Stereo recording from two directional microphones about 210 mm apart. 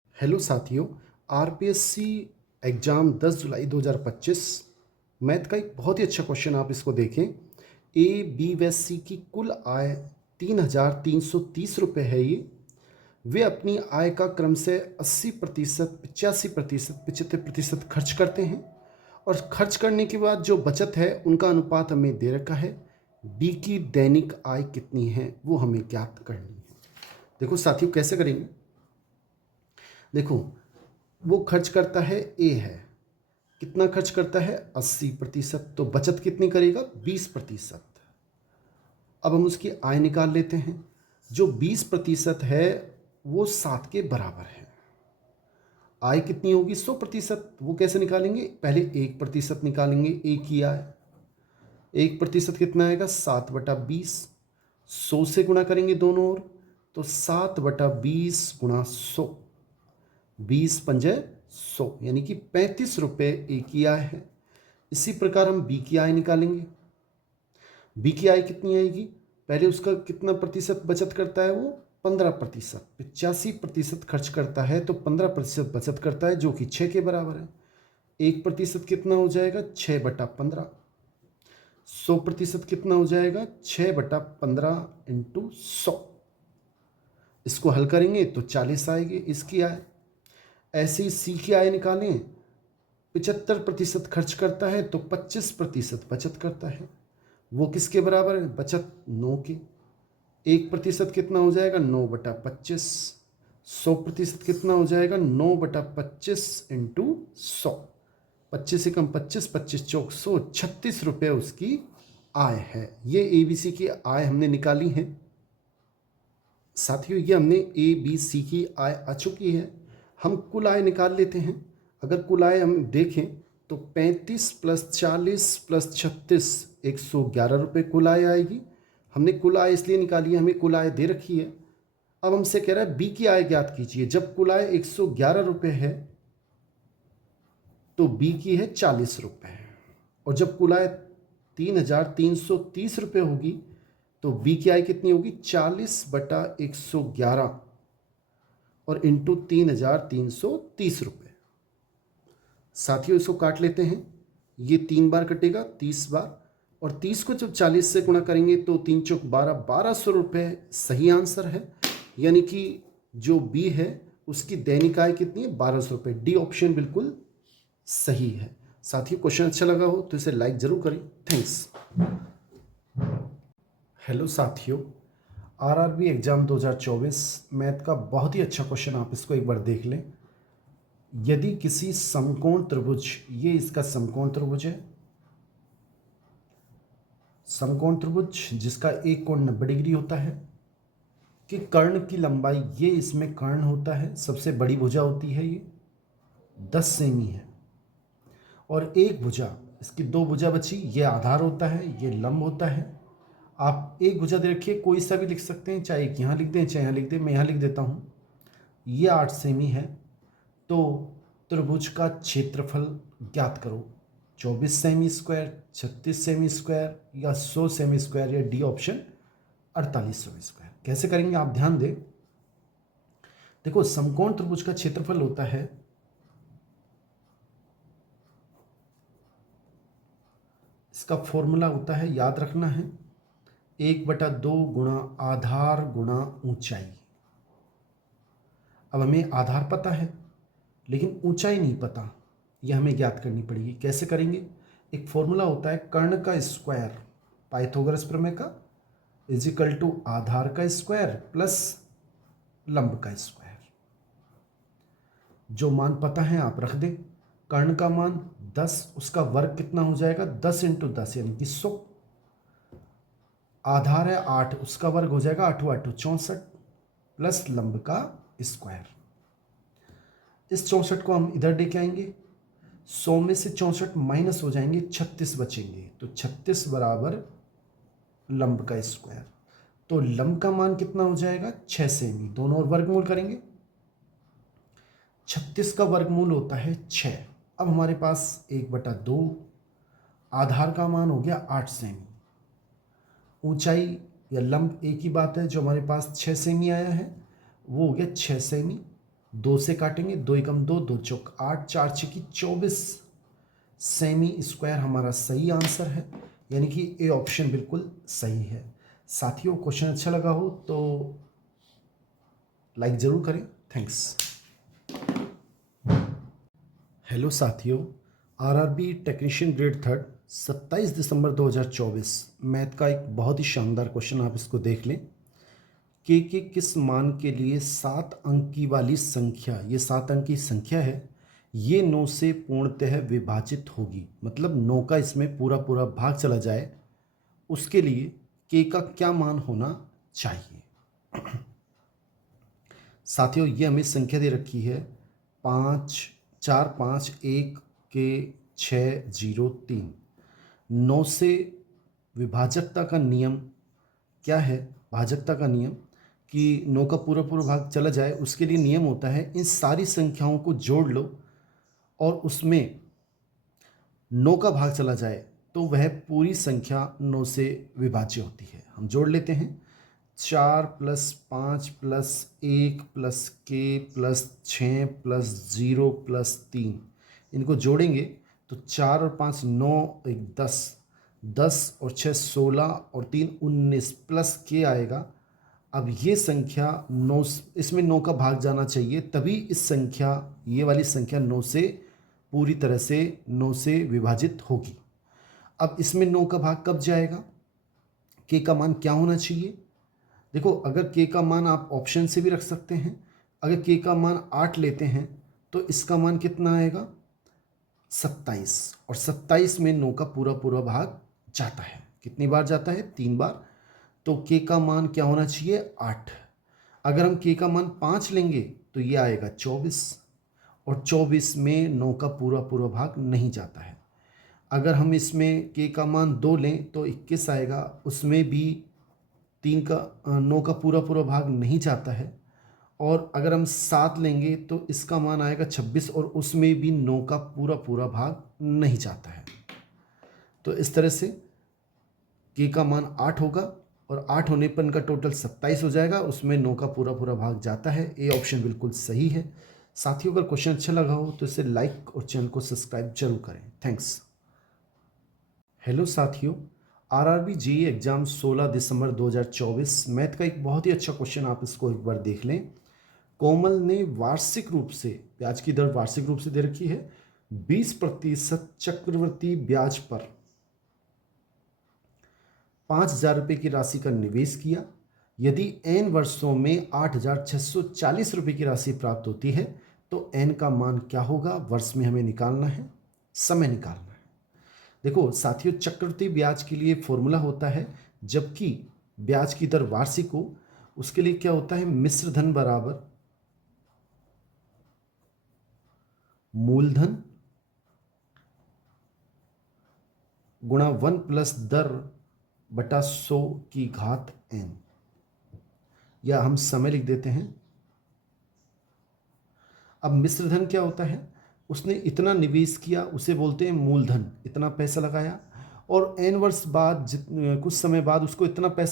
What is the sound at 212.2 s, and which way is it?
Speech, 35° right (ahead or behind).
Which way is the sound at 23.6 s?
45° right (ahead or behind).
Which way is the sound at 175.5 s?
40° right (ahead or behind).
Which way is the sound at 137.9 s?
40° right (ahead or behind).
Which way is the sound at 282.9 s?
35° right (ahead or behind).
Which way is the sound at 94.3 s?
35° right (ahead or behind).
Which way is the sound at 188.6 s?
35° right (ahead or behind).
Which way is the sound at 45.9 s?
35° right (ahead or behind).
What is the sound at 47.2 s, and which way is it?
Speech, 35° right (ahead or behind).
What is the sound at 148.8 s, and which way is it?
Speech, 40° right (ahead or behind).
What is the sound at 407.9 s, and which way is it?
Speech, 40° right (ahead or behind).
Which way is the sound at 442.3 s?
45° right (ahead or behind).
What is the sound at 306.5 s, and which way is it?
Speech, 35° right (ahead or behind).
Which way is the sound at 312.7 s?
40° right (ahead or behind).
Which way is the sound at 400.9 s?
40° right (ahead or behind).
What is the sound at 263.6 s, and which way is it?
Speech, 35° right (ahead or behind).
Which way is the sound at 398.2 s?
40° right (ahead or behind).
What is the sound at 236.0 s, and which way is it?
Speech, 35° right (ahead or behind).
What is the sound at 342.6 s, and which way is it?
Speech, 35° right (ahead or behind).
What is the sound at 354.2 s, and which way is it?
Speech, 40° right (ahead or behind).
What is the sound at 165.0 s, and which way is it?
Speech, 45° right (ahead or behind).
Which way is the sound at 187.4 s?
35° right (ahead or behind).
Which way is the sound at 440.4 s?
40° right (ahead or behind).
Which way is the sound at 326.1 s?
40° right (ahead or behind).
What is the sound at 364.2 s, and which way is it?
Speech, 40° right (ahead or behind).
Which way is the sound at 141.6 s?
40° right (ahead or behind).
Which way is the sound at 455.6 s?
45° right (ahead or behind).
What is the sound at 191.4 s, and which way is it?
A man's voice, 40° right (ahead or behind).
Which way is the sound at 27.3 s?
45° right (ahead or behind).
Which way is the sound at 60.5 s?
35° right (ahead or behind).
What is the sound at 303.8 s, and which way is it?
Speech, 35° right (ahead or behind).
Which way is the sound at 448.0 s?
45° right (ahead or behind).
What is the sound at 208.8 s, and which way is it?
A man's voice, 35° right (ahead or behind).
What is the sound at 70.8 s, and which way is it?
Speech, 35° right (ahead or behind).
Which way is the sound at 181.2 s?
35° right (ahead or behind).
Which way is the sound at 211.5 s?
35° right (ahead or behind).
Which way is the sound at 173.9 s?
50° right (ahead or behind).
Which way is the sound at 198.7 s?
35° right (ahead or behind).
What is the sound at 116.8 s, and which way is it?
Speech, 45° right (ahead or behind).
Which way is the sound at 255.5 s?
35° right (ahead or behind).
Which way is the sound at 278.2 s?
35° right (ahead or behind).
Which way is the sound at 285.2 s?
40° right (ahead or behind).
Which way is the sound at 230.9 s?
35° right (ahead or behind).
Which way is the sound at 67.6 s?
35° right (ahead or behind).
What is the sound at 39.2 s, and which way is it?
Speech, 35° right (ahead or behind).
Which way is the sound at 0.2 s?
45° right (ahead or behind).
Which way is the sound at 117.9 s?
40° right (ahead or behind).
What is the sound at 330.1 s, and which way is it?
Speech, 40° right (ahead or behind).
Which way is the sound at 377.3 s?
40° right (ahead or behind).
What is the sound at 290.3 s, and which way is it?
Speech, 40° right (ahead or behind).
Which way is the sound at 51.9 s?
35° right (ahead or behind).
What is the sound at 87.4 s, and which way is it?
Speech, 40° right (ahead or behind).